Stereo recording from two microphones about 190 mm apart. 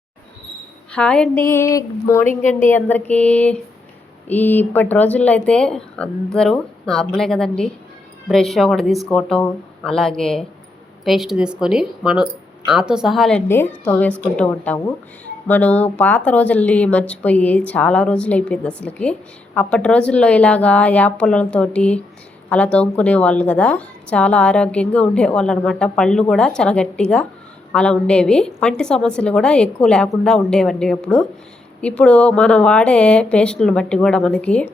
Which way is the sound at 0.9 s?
5° left (ahead or behind).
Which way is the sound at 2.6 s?
10° left (ahead or behind).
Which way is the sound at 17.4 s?
10° left (ahead or behind).